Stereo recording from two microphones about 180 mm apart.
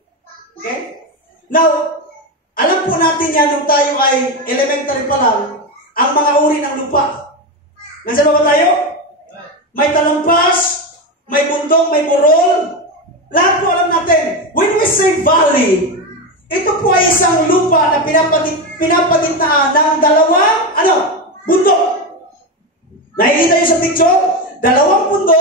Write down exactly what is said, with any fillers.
Okay? Now, alam po natin yan nung tayo ay elementary pa lang, ang mga uri ng lupa. Nandiyan ba tayo? May talampas, may bundok, may burol. Lahat po alam natin. When we say valley, ito po ay isang lupa na pinapagitnaan ng dalawang, ano? Bundok. Nakikita nyo sa picture? Dalawang bundok.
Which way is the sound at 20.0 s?
50° left (ahead or behind).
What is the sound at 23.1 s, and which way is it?
A woman's voice, 50° left (ahead or behind).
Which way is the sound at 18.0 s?
50° left (ahead or behind).